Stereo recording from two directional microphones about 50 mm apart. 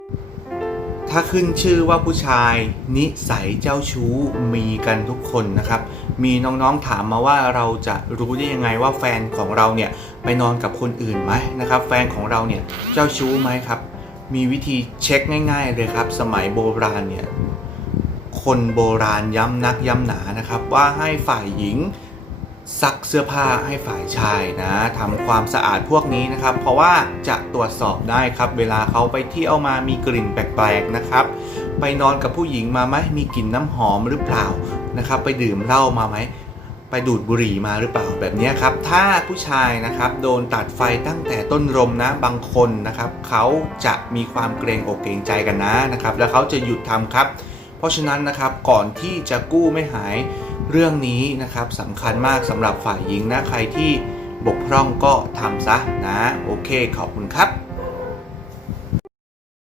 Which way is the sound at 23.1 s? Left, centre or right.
Right.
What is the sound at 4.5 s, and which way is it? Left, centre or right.
Speech, centre.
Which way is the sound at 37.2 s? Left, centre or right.
Right.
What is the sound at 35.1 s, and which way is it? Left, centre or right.
Speech, centre.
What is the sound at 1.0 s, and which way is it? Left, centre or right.
Speech, right.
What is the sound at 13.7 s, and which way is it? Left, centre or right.
Speech, centre.